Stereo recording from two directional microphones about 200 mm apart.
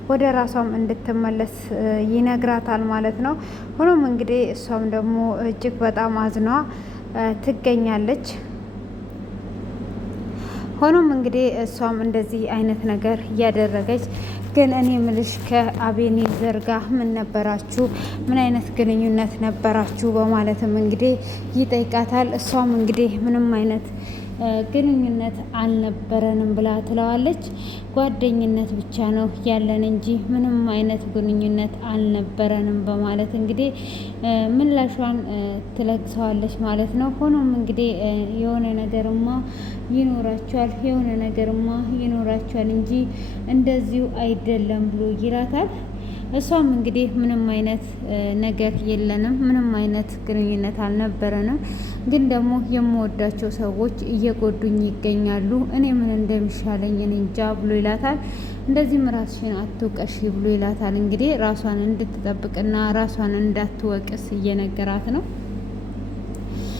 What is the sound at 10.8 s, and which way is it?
A woman's voice, centre (ahead or behind).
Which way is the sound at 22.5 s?
20° right (ahead or behind).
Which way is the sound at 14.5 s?
15° right (ahead or behind).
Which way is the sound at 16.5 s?
10° right (ahead or behind).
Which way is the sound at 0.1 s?
5° left (ahead or behind).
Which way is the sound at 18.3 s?
Centre (ahead or behind).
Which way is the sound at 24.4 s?
25° left (ahead or behind).